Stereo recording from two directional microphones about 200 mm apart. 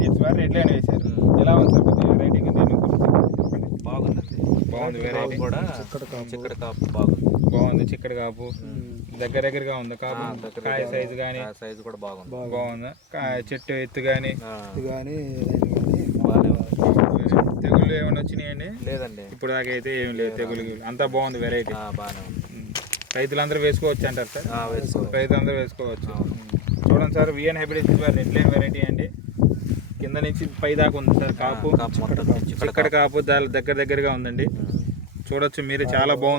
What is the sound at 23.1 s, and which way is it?
Speech, 50° right (ahead or behind).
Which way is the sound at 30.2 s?
30° right (ahead or behind).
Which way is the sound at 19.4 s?
60° right (ahead or behind).